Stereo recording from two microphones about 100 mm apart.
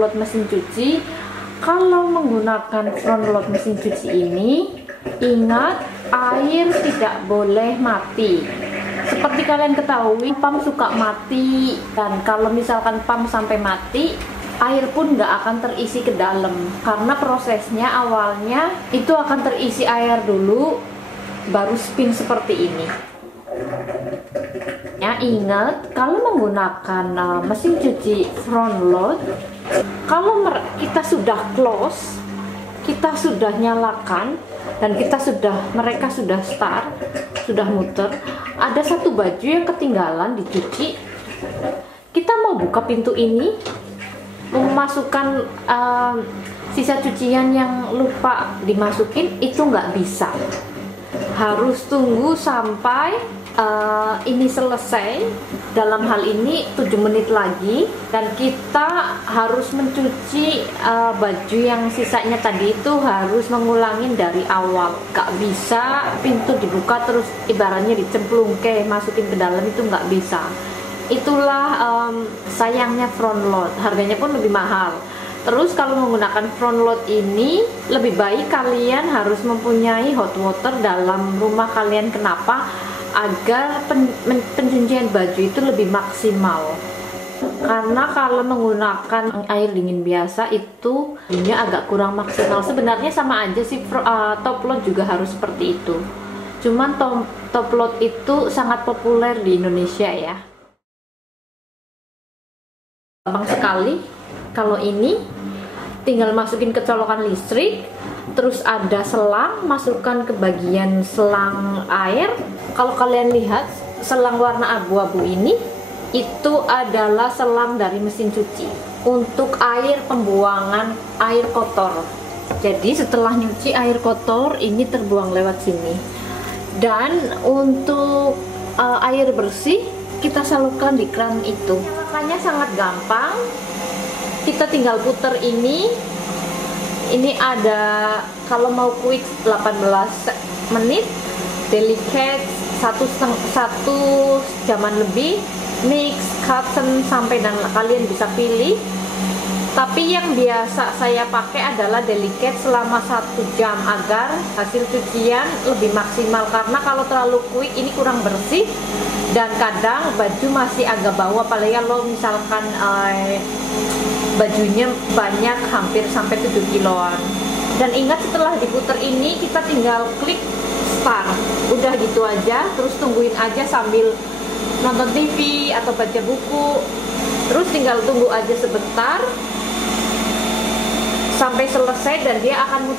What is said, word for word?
load mesin cuci. Kalau menggunakan front load mesin cuci ini, ingat air tidak boleh mati. Seperti kalian ketahui, pump suka mati, dan kalau misalkan pump sampai mati, air pun nggak akan terisi ke dalam, karena prosesnya awalnya itu akan terisi air dulu, baru spin seperti ini. Ya, ingat kalau menggunakan uh, mesin cuci front load, kalau kita sudah close, kita sudah nyalakan, dan kita sudah mereka sudah start, sudah muter, ada satu baju yang ketinggalan dicuci. Kita mau buka pintu ini, memasukkan uh, sisa cucian yang lupa dimasukin, itu nggak bisa. Harus tunggu sampai uh, ini selesai. Dalam hal ini tujuh menit lagi, dan kita harus mencuci uh, baju yang sisanya tadi itu, harus mengulangin dari awal. Gak bisa pintu dibuka terus ibaratnya dicemplung ke masukin ke dalam, itu nggak bisa. Itulah um, sayangnya front load, harganya pun lebih mahal. Terus kalau menggunakan front load ini, lebih baik kalian harus mempunyai hot water dalam rumah kalian. Kenapa? Agar pen, pencucian baju itu lebih maksimal. Karena kalau menggunakan air dingin biasa itu ini agak kurang maksimal. Sebenarnya sama aja sih, uh, top load juga harus seperti itu. Cuman top, top load itu sangat populer di Indonesia ya. Gampang sekali. Kalau ini tinggal masukin ke colokan listrik, terus ada selang, masukkan ke bagian selang air. Kalau kalian lihat selang warna abu-abu ini, itu adalah selang dari mesin cuci untuk air pembuangan air kotor. Jadi setelah nyuci air kotor ini terbuang lewat sini, dan untuk uh, air bersih kita salurkan di kran itu. Makanya sangat gampang, kita tinggal puter ini. Ini ada, kalau mau quick delapan belas menit, delicate satu satu jaman lebih, mix, cotton sampai, dan kalian bisa pilih. Tapi yang biasa saya pakai adalah delicate selama satu jam agar hasil cucian lebih maksimal. Karena kalau terlalu quick ini kurang bersih, dan kadang baju masih agak bau, apalagi kalau misalkan eh, bajunya banyak, hampir sampai tujuh kiloan. Dan ingat setelah diputer ini kita tinggal klik start, udah gitu aja. Terus tungguin aja sambil nonton T V atau baca buku, terus tinggal tunggu aja sebentar sampai selesai, dan dia akan muter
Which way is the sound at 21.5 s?
10° left (ahead or behind).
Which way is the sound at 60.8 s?
15° left (ahead or behind).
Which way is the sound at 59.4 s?
15° left (ahead or behind).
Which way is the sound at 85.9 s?
15° left (ahead or behind).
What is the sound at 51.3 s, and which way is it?
A woman's voice, 10° left (ahead or behind).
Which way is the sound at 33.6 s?
5° left (ahead or behind).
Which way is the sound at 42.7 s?
5° left (ahead or behind).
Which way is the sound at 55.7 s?
15° left (ahead or behind).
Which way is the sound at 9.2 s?
15° left (ahead or behind).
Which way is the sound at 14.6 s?
20° left (ahead or behind).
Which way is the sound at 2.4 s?
10° left (ahead or behind).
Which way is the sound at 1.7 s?
25° left (ahead or behind).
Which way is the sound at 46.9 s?
10° left (ahead or behind).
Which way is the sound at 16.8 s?
10° left (ahead or behind).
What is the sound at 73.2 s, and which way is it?
Speech, 15° left (ahead or behind).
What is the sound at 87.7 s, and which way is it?
Speech, 10° left (ahead or behind).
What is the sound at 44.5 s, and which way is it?
A woman's voice, 5° left (ahead or behind).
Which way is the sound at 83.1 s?
5° left (ahead or behind).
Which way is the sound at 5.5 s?
15° left (ahead or behind).